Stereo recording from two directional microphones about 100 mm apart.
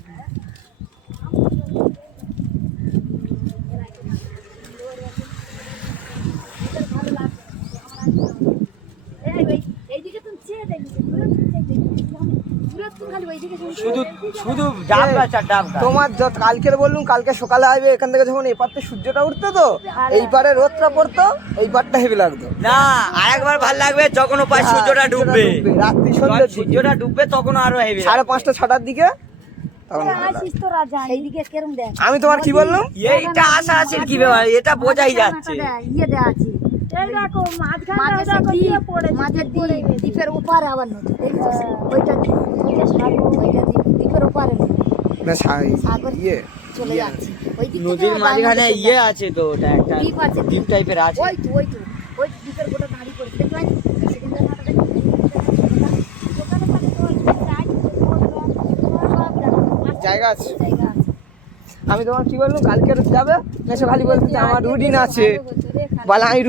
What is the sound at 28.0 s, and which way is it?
Speech, 20° right (ahead or behind).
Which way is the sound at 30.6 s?
55° right (ahead or behind).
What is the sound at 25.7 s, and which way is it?
Speech, 15° right (ahead or behind).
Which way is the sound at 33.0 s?
15° left (ahead or behind).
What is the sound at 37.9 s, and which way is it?
Speech, 25° right (ahead or behind).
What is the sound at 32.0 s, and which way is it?
Speech, 25° right (ahead or behind).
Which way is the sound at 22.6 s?
Centre (ahead or behind).